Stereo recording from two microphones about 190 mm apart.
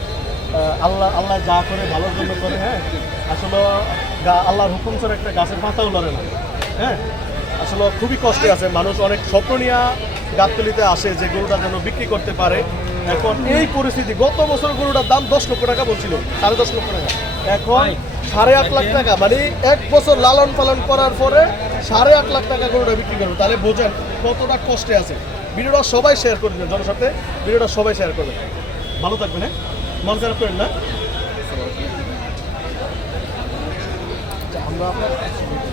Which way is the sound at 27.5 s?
10° left (ahead or behind).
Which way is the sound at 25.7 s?
25° left (ahead or behind).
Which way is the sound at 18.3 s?
10° left (ahead or behind).